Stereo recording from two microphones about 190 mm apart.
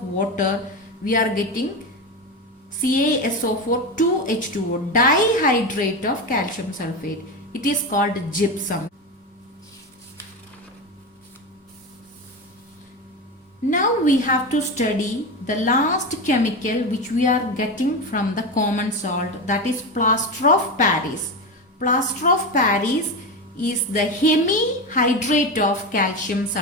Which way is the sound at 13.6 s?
45° left (ahead or behind).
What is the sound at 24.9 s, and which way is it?
A woman's voice, 40° left (ahead or behind).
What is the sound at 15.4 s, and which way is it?
A woman's voice, 45° left (ahead or behind).